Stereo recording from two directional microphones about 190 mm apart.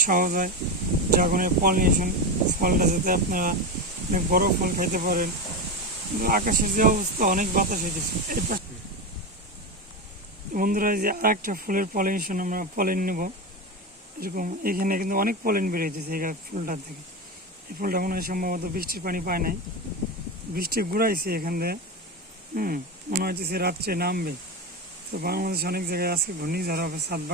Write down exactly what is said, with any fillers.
সহজ হয়। ড্রাগনের ফল নিয়ে আসুন, ফলটা যাতে আপনারা অনেক বড় ফল খাইতে পারেন। কিন্তু আকাশের যে অবস্থা, অনেক বাতাস হইতেছে। এটা বন্ধুরা, যে আর একটা ফুলের পলিনেশন আমরা পলেন নেব। এরকম এখানে কিন্তু অনেক পলেন বেরোইতেছে এই ফুলটার থেকে। এই ফুলটা মনে হয় সম্ভবত বৃষ্টির পানি পায় নাই, বৃষ্টি ঘুরাইছে এখান থেকে। হুম মনে হচ্ছে রাত্রে নামবে। তো বাংলাদেশে অনেক জায়গায় আজকে ঘূর্ণিঝড় হবে, সাত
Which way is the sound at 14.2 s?
50° right (ahead or behind).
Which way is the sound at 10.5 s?
45° right (ahead or behind).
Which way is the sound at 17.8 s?
50° right (ahead or behind).